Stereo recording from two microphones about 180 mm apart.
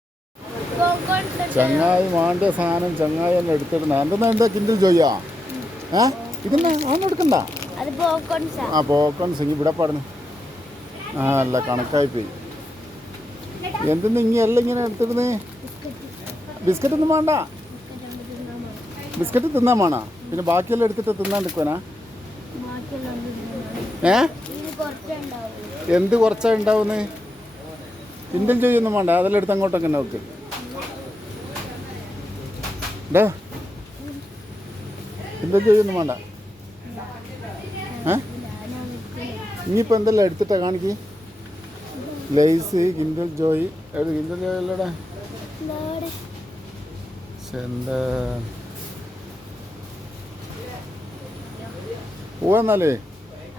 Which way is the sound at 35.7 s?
15° right (ahead or behind).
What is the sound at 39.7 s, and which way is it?
Speech, 20° right (ahead or behind).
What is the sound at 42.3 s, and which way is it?
Speech, 20° right (ahead or behind).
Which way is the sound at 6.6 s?
40° right (ahead or behind).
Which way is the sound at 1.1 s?
10° right (ahead or behind).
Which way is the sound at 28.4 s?
10° right (ahead or behind).